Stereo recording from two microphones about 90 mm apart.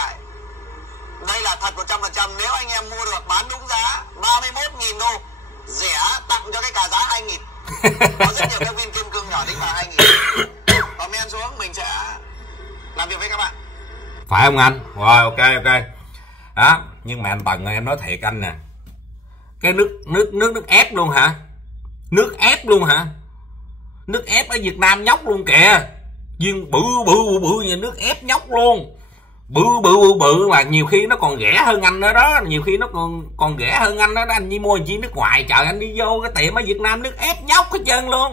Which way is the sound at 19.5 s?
20° left (ahead or behind).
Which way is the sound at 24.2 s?
15° left (ahead or behind).